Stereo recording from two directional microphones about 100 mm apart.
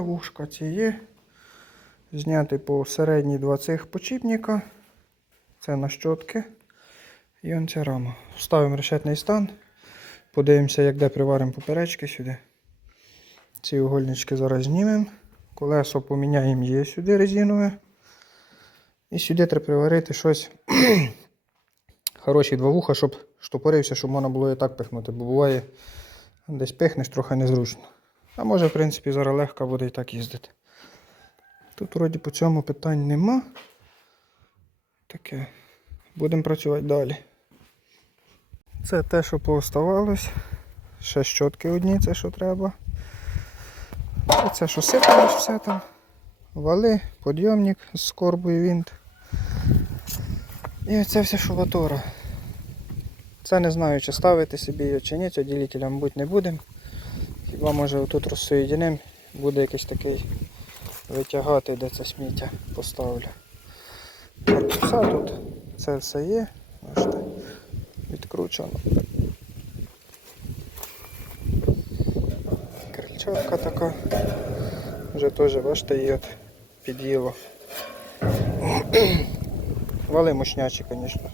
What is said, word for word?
Вушка ці є. Зняти по середній два цих подшипника. Це на щотки. І он ця рама. Ставимо решетний стан. Подивимося, як де приваримо поперечки сюди. Ці угольнички зараз знімемо. Колесо поміняємо є сюди резинове. І сюди треба приварити щось. Хороші два вуха, щоб штопорився, щоб можна було і так пихнути. Бо буває, десь пихнеш, трохи незручно. А може, в принципі, зараз легко буде і так їздити. Тут, вроді, по цьому питань нема. Таке. Будемо працювати далі. Це те, що пооставалось. Ще щотки одні, це що треба. І це, що сипалось все там. Вали, підйомник з корбою винт. І оце все шубатура. Це не знаю, чи ставити собі її, чи ні, цього ділителя, мабуть, не будемо. Хіба може отут розсоєдинемо, буде якийсь такий витягати, де це сміття поставлю. Корпуса тут, це все є, бачите, відкручено. Крильчатка така, вже теж, бачите, її під'їло. Вали мощнячі, звісно.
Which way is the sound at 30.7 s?
25° left (ahead or behind).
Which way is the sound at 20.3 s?
35° left (ahead or behind).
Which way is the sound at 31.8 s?
25° left (ahead or behind).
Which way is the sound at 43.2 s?
15° left (ahead or behind).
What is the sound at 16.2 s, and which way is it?
Speech, 25° left (ahead or behind).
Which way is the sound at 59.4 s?
60° left (ahead or behind).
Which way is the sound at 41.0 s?
20° left (ahead or behind).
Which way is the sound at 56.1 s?
60° left (ahead or behind).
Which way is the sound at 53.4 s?
50° left (ahead or behind).